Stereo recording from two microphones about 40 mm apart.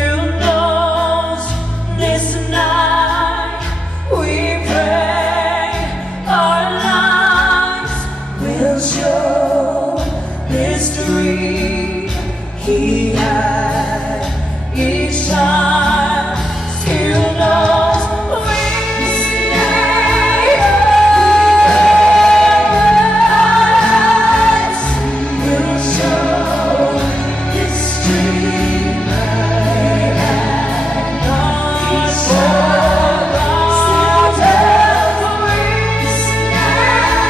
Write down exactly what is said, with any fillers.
He had each time still knows we eyes will show history may have each time.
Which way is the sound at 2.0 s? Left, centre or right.
Left.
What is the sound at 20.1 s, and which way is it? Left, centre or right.
Music, centre.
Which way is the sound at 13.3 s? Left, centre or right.
Left.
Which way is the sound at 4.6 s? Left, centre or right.
Centre.